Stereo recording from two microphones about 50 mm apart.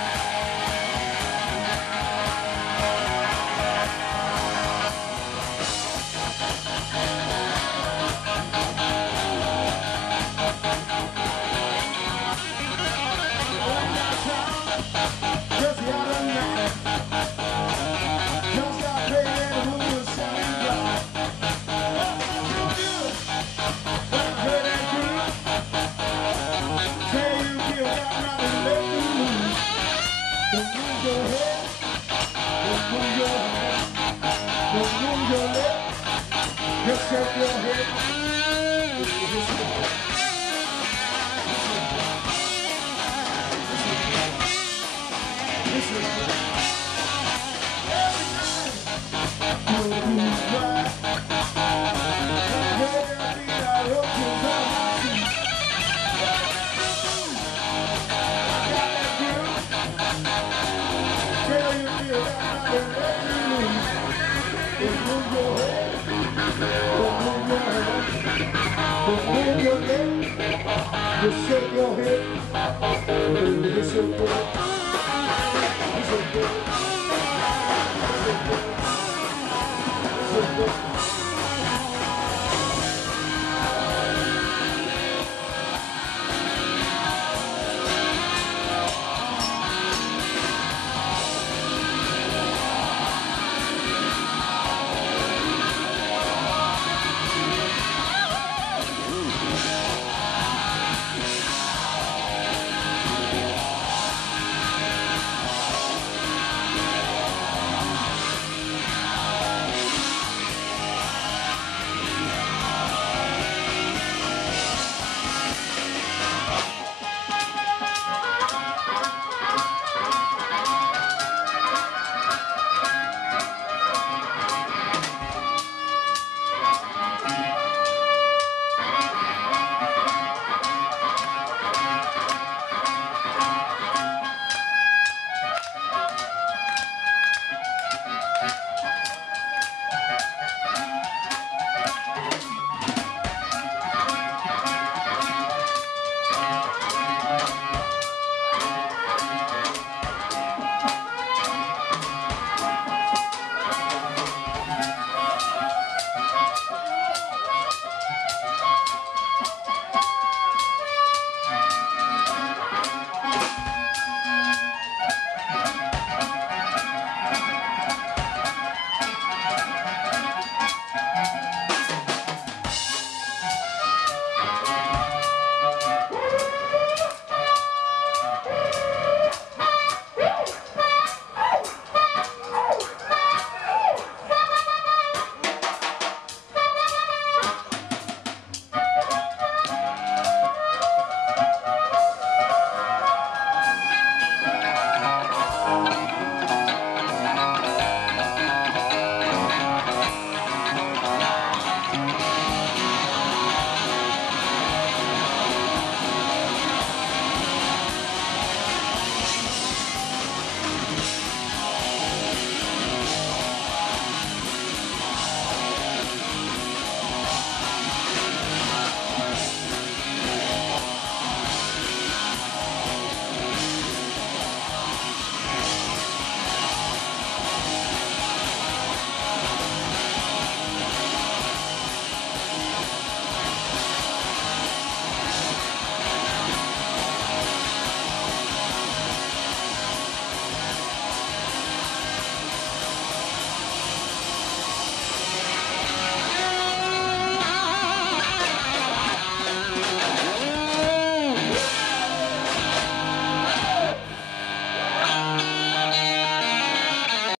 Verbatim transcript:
Just shake your head. Listen. Every night you'll cry. Baby, I hope you come out. I got that groove. Tell you feel that I'm ready. Just move your head. Move your head, move your neck, just shake your head, it's so good, it's so good, it's so good, it's so good.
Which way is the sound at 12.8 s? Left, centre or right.
Left.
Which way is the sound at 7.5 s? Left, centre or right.
Centre.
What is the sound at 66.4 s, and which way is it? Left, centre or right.
Music, left.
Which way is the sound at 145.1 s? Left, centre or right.
Centre.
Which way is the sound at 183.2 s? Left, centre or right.
Centre.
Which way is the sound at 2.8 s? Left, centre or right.
Centre.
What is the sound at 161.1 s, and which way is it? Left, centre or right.
Music, centre.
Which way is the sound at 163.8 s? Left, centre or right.
Centre.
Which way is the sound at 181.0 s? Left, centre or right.
Centre.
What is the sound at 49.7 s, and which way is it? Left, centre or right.
Music, centre.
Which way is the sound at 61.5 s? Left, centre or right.
Left.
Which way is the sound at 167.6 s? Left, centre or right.
Left.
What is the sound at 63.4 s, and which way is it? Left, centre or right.
Music, left.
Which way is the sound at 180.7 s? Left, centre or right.
Left.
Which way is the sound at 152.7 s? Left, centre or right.
Centre.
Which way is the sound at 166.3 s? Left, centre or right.
Left.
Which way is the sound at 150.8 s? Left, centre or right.
Centre.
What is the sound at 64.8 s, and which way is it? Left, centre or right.
Music, left.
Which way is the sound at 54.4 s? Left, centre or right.
Left.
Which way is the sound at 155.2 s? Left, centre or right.
Centre.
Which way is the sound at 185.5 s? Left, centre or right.
Centre.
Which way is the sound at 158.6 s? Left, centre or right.
Centre.